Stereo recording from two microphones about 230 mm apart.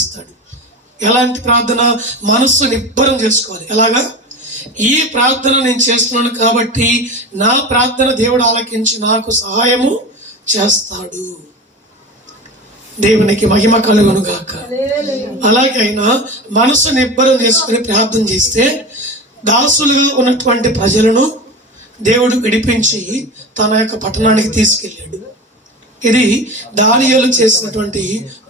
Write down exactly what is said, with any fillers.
చేస్తాడు. ఎలాంటి ప్రార్థన? మనస్సు నిబ్బరం చేసుకోవాలి. ఎలాగా? ఈ ప్రార్థన నేను చేస్తున్నాను కాబట్టి నా ప్రార్థన దేవుడు ఆలకించి నాకు సహాయము చేస్తాడు. దేవునికి మహిమ కలుగును గాక. అలాగే అయినా మనసు నిబ్బరం చేసుకుని ప్రార్థన చేస్తే దాసులుగా ఉన్నటువంటి ప్రజలను దేవుడు విడిపించి తన యొక్క పట్టణానికి తీసుకెళ్ళాడు. ఇది దానియేలు చేసినటువంటి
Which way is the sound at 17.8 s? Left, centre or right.
Right.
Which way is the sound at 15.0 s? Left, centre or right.
Right.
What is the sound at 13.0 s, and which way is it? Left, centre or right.
A man's voice, right.